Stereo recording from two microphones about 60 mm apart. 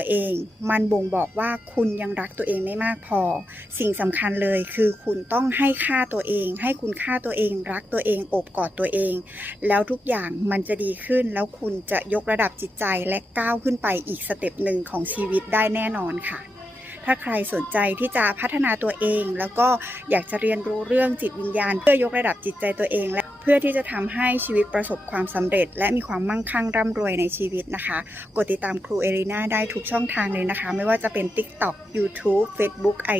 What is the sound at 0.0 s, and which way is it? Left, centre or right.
Speech, right.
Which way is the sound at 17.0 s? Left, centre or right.
Right.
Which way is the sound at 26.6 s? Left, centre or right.
Right.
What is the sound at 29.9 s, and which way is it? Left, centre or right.
Speech, right.